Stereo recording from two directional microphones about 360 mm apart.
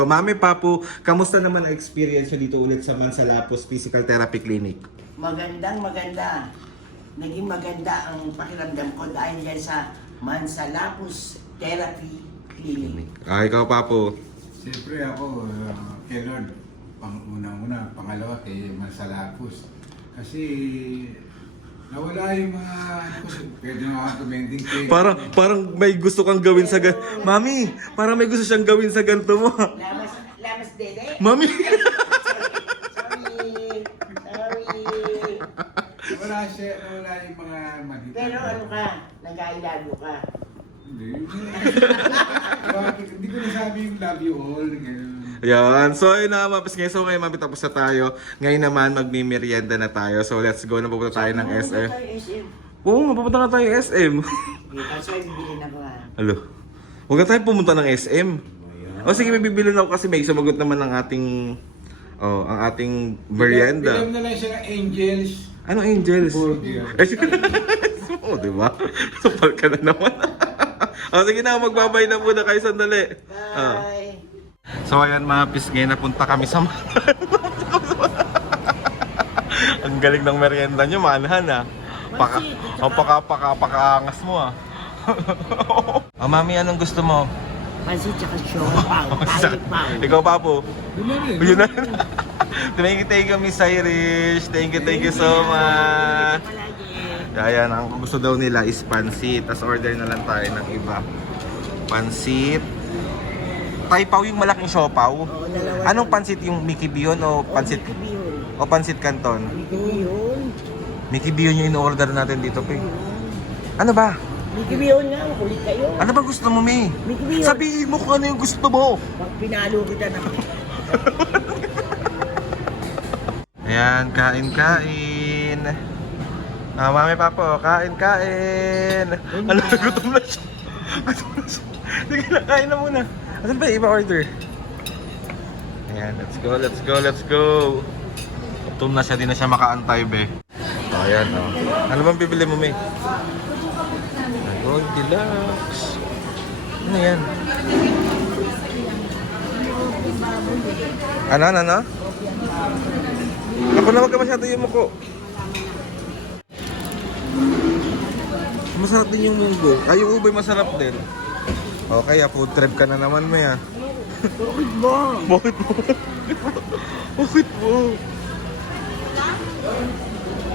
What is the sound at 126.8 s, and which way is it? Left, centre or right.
Speech, centre.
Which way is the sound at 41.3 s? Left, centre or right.
Centre.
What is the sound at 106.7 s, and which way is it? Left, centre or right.
Speech, centre.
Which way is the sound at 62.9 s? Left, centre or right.
Centre.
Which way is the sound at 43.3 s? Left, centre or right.
Centre.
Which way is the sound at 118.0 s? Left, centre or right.
Centre.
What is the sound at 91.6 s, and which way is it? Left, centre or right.
Speech, centre.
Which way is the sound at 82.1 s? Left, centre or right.
Centre.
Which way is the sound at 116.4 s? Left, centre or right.
Left.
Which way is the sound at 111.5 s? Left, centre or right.
Centre.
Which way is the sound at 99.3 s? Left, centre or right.
Left.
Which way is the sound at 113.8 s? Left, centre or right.
Centre.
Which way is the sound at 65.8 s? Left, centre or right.
Centre.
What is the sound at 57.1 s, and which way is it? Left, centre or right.
Speech, centre.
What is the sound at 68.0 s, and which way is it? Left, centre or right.
A man's voice, centre.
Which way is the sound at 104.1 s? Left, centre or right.
Centre.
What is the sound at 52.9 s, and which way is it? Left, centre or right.
Speech, centre.